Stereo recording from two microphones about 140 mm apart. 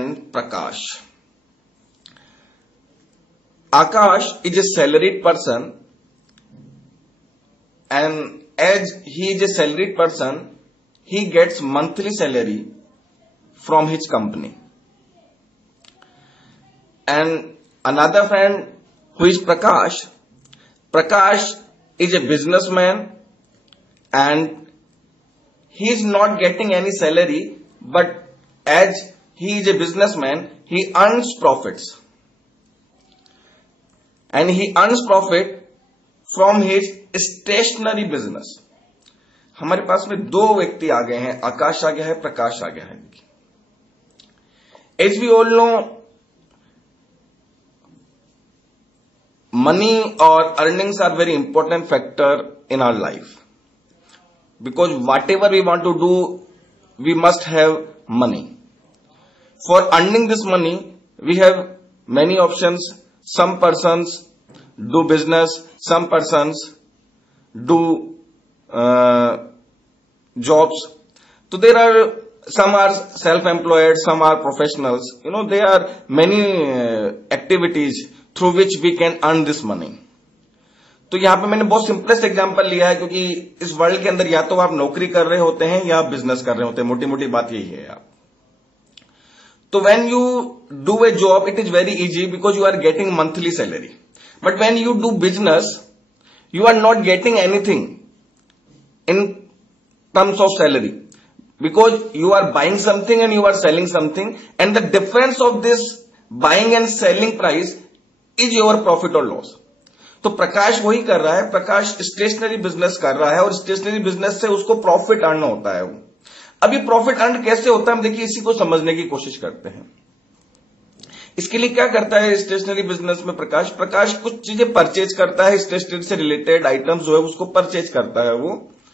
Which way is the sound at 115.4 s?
Centre (ahead or behind).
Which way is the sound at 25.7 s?
Centre (ahead or behind).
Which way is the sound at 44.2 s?
Centre (ahead or behind).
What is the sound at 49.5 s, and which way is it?
A man's voice, centre (ahead or behind).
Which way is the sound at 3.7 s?
5° left (ahead or behind).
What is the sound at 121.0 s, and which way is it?
A man's voice, centre (ahead or behind).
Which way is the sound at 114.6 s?
15° right (ahead or behind).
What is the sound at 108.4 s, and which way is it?
A man's voice, 10° left (ahead or behind).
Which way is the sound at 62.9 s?
Centre (ahead or behind).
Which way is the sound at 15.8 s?
5° left (ahead or behind).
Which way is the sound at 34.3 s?
Centre (ahead or behind).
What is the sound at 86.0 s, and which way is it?
A man's voice, centre (ahead or behind).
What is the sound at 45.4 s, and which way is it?
A man's voice, 10° right (ahead or behind).